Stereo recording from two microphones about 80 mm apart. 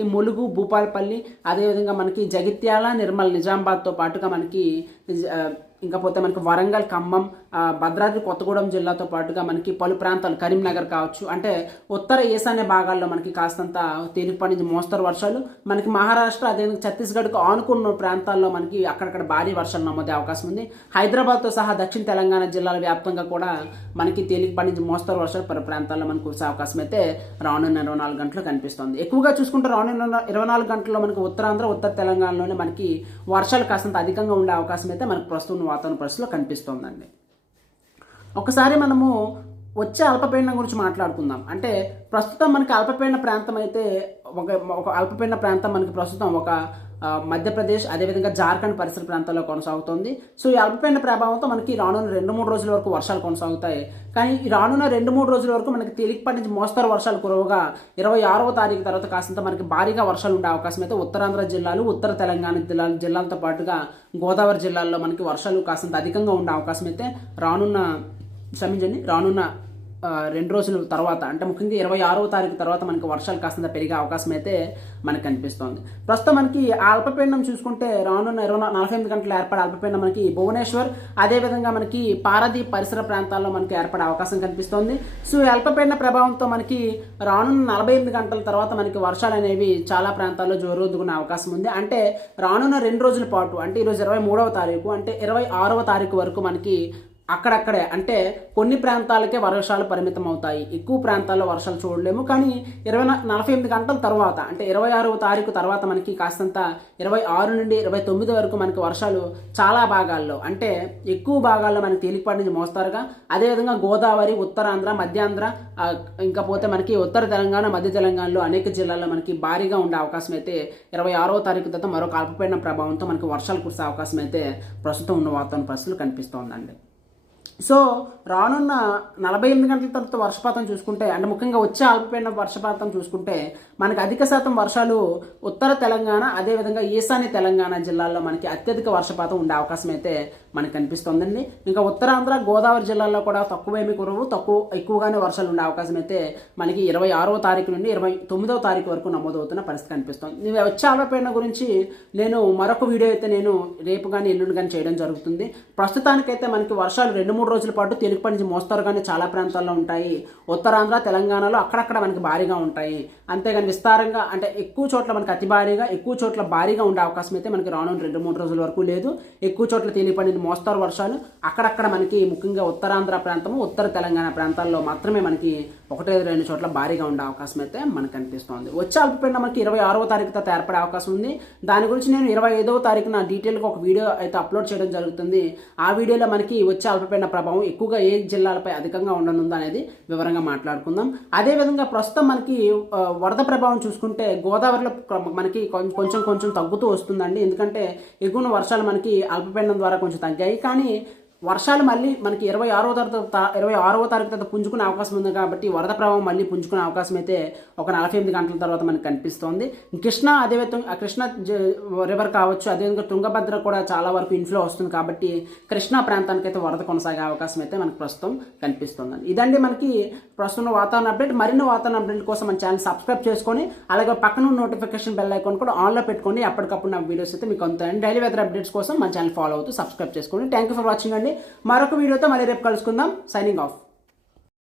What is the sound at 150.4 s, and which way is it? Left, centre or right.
Speech, centre.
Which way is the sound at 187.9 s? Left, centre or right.
Left.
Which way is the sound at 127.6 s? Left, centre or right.
Left.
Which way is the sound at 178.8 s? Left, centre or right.
Left.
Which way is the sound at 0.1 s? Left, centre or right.
Centre.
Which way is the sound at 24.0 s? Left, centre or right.
Left.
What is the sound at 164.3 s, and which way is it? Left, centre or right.
Speech, left.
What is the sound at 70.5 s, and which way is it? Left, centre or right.
Speech, centre.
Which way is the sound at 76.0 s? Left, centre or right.
Left.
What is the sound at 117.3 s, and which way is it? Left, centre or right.
Speech, centre.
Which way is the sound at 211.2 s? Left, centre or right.
Left.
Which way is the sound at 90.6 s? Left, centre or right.
Left.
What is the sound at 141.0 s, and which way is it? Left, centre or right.
Speech, left.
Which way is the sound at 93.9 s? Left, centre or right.
Centre.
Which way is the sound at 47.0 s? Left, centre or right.
Left.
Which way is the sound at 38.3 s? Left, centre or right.
Left.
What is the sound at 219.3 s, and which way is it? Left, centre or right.
A woman's voice, left.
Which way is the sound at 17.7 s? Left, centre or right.
Left.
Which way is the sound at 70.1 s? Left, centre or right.
Centre.